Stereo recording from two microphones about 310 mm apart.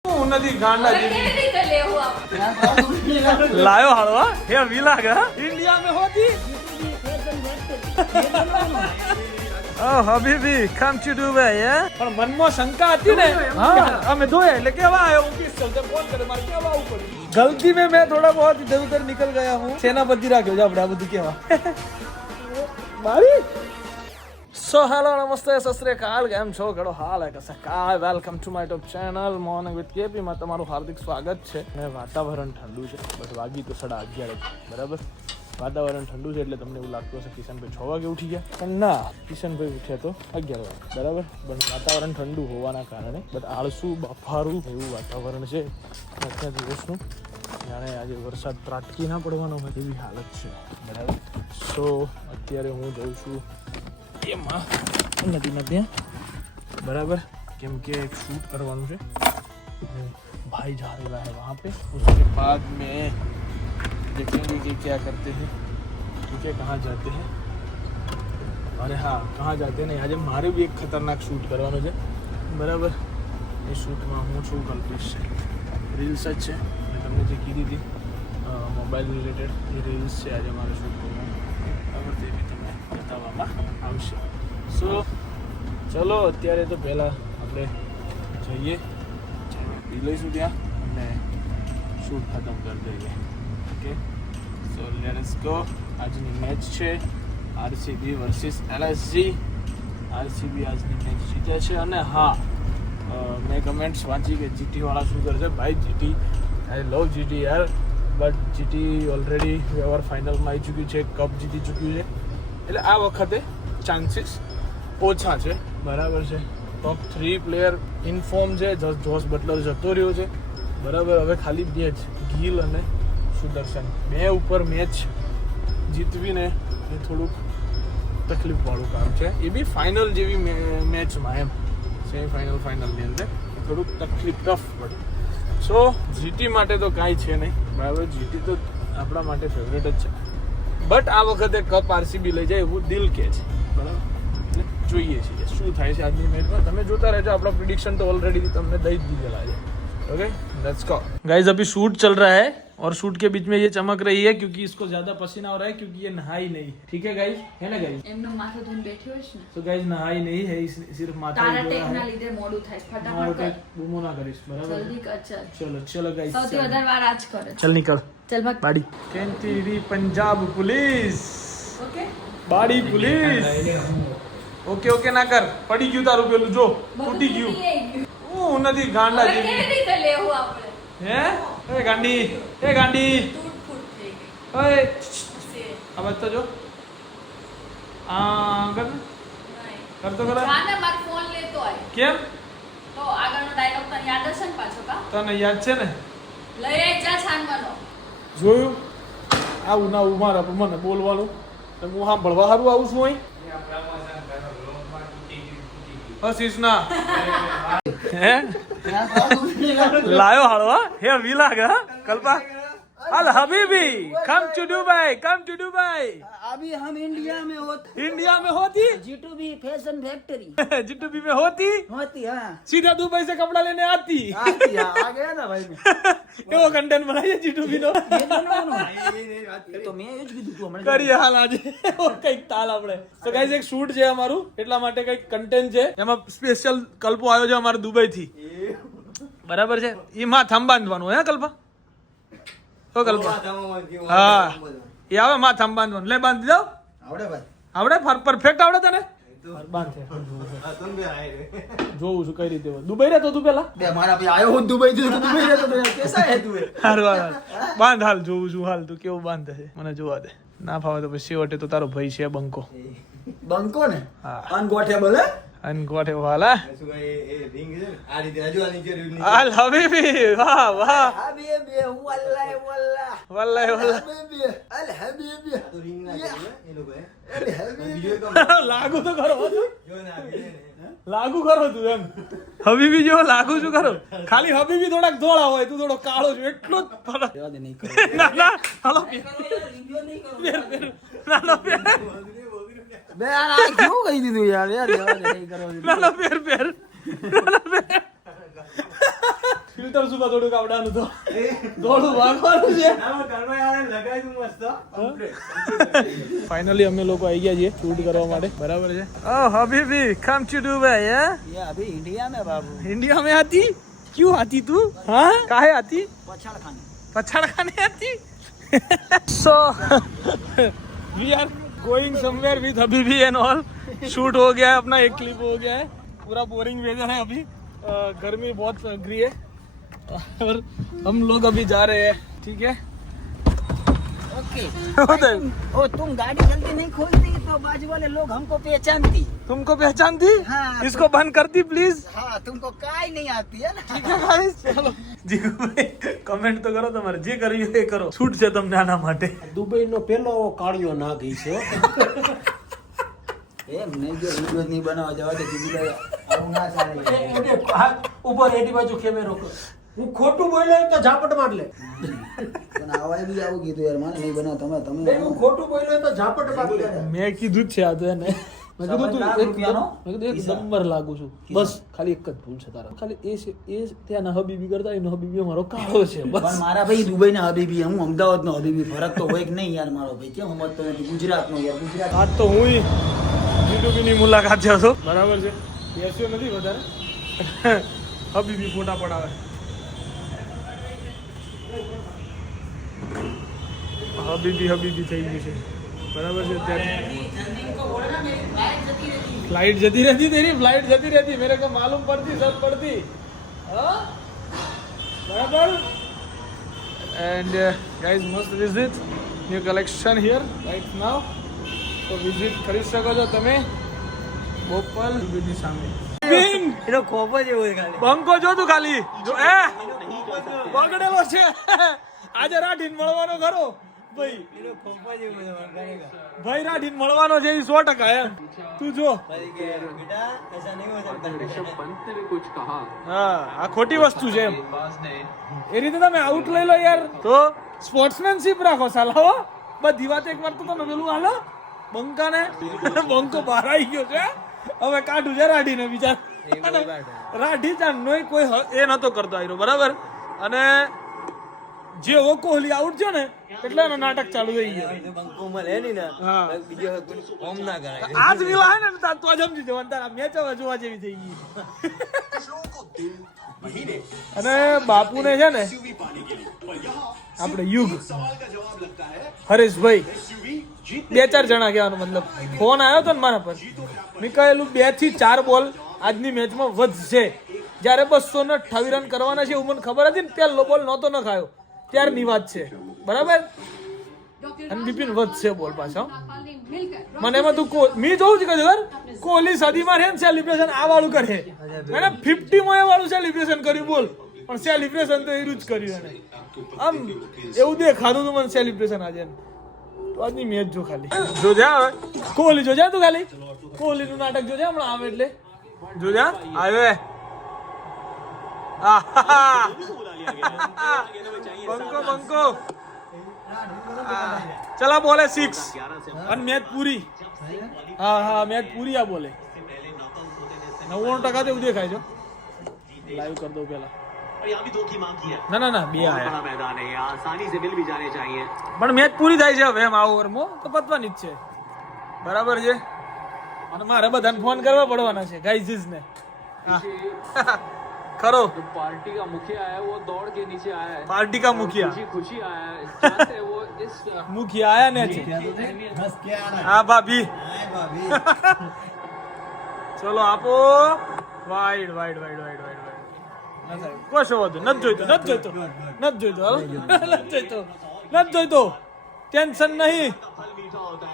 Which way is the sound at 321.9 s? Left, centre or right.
Centre.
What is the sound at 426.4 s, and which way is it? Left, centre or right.
A man's voice, centre.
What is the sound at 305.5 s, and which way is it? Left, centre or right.
Speech, centre.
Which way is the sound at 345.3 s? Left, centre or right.
Centre.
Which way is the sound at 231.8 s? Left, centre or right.
Centre.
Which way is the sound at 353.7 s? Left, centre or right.
Centre.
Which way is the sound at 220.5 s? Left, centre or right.
Centre.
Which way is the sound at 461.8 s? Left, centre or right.
Centre.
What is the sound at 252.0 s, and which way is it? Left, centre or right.
Speech, centre.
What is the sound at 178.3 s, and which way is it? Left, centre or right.
A woman's voice, centre.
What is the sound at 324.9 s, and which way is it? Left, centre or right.
Speech, left.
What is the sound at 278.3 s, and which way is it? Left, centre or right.
Speech, centre.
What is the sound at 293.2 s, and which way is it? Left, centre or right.
Speech, centre.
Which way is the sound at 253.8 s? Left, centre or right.
Left.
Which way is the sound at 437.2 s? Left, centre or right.
Centre.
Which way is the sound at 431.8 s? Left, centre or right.
Centre.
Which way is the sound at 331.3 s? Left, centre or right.
Centre.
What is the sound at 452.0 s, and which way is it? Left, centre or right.
A man's voice, left.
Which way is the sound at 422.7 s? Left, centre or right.
Centre.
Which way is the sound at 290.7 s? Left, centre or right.
Left.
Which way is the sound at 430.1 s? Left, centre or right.
Left.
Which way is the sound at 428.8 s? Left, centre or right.
Centre.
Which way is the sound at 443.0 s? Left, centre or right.
Left.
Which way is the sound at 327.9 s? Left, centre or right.
Centre.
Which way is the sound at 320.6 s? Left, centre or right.
Left.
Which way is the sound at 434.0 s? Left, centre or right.
Centre.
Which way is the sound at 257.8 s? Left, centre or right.
Centre.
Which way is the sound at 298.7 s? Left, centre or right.
Centre.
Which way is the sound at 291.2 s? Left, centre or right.
Centre.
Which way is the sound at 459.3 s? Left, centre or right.
Left.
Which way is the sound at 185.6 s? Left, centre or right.
Centre.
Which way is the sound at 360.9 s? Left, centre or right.
Centre.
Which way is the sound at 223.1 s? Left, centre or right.
Centre.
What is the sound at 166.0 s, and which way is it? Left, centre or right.
A woman's voice, centre.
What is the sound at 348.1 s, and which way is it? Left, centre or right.
Speech, centre.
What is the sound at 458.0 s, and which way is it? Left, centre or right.
A man's voice, centre.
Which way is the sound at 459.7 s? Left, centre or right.
Centre.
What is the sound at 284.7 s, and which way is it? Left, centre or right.
A man's voice, centre.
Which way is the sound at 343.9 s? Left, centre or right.
Centre.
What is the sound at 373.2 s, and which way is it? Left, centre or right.
Speech, centre.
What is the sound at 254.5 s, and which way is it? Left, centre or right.
A man's voice, centre.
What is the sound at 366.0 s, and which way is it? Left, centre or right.
A man's voice, centre.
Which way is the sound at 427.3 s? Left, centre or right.
Centre.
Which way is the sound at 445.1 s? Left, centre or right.
Centre.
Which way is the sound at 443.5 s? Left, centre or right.
Centre.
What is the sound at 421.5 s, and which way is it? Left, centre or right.
A man's voice, centre.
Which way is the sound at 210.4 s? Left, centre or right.
Centre.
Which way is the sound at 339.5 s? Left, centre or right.
Centre.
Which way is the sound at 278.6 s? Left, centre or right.
Left.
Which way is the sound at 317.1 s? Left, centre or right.
Centre.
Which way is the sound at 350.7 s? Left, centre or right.
Centre.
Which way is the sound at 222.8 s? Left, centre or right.
Left.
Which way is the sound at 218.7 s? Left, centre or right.
Left.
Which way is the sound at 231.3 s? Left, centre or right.
Left.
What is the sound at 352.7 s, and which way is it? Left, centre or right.
Laughter, centre.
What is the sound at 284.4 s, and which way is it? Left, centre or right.
A man's voice, left.